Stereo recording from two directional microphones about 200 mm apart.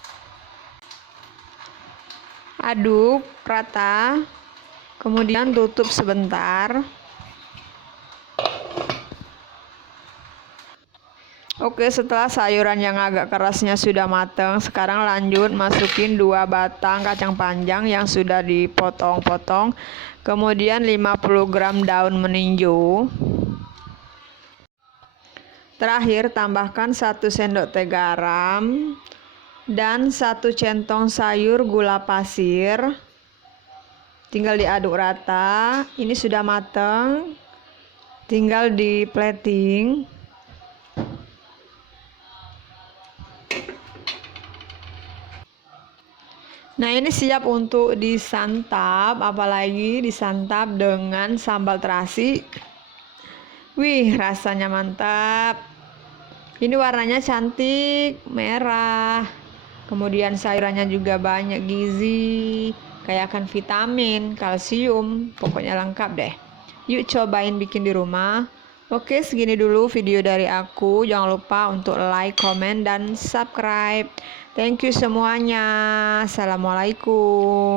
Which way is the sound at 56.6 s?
40° right (ahead or behind).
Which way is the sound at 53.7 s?
40° right (ahead or behind).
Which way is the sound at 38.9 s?
45° right (ahead or behind).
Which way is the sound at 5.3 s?
45° right (ahead or behind).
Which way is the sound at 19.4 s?
50° right (ahead or behind).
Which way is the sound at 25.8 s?
45° right (ahead or behind).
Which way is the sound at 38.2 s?
45° right (ahead or behind).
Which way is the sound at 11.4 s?
45° right (ahead or behind).